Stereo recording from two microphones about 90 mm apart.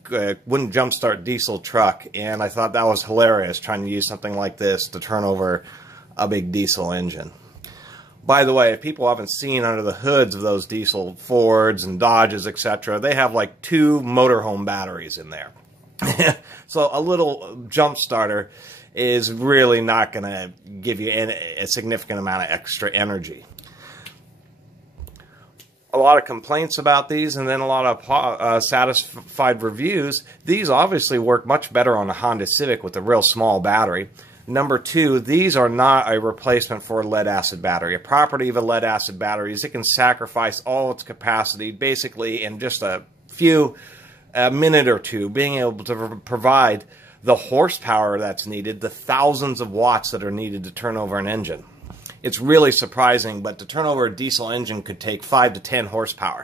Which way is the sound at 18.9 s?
30° right (ahead or behind).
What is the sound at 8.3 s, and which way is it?
Speech, 30° right (ahead or behind).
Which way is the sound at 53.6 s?
55° right (ahead or behind).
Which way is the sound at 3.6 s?
25° right (ahead or behind).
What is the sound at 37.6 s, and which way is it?
Speech, 30° right (ahead or behind).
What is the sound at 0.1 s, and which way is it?
Speech, 20° right (ahead or behind).